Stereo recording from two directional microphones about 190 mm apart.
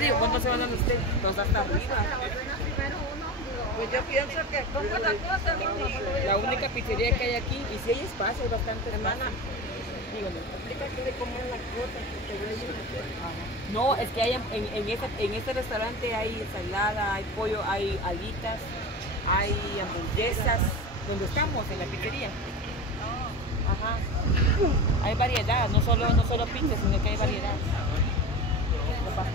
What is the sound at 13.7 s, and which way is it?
Speech, 35° left (ahead or behind).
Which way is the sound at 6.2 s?
55° left (ahead or behind).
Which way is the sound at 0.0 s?
90° left.